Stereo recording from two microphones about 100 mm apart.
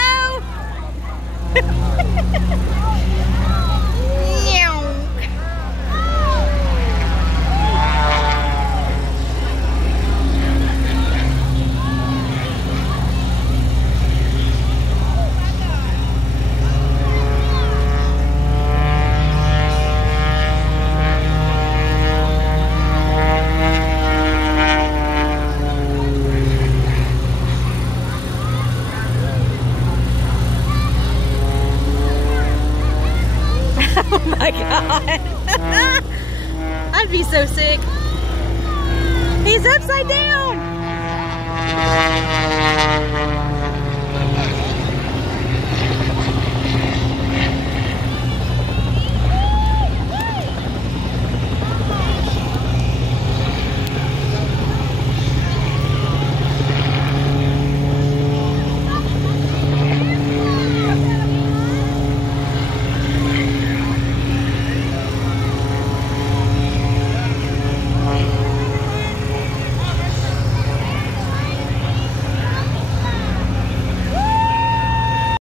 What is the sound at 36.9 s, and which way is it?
Music, 40° right (ahead or behind).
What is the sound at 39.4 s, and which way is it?
Music, 35° right (ahead or behind).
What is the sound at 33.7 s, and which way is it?
Vehicle, 20° right (ahead or behind).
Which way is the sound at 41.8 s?
5° right (ahead or behind).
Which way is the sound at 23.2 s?
20° right (ahead or behind).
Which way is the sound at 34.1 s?
30° right (ahead or behind).